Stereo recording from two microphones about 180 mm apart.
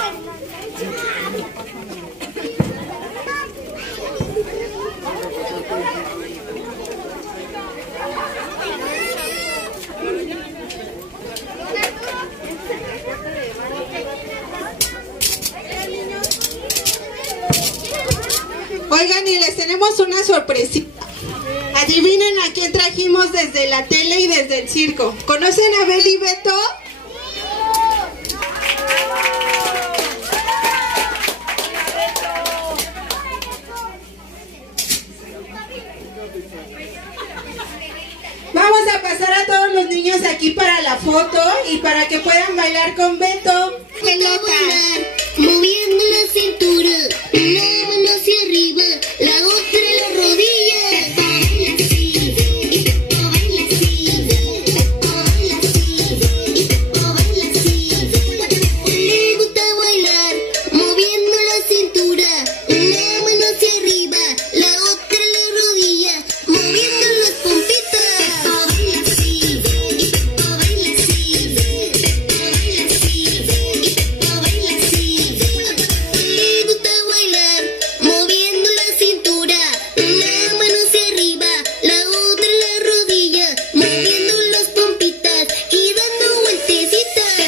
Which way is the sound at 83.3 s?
40° left (ahead or behind).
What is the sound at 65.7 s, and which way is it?
Music, 75° left (ahead or behind).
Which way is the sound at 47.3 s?
50° left (ahead or behind).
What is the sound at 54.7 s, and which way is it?
Music, 35° left (ahead or behind).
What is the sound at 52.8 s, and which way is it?
Music, 45° left (ahead or behind).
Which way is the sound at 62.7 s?
70° left (ahead or behind).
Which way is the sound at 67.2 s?
40° left (ahead or behind).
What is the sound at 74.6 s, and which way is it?
Music, 45° left (ahead or behind).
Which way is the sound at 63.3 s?
90° left.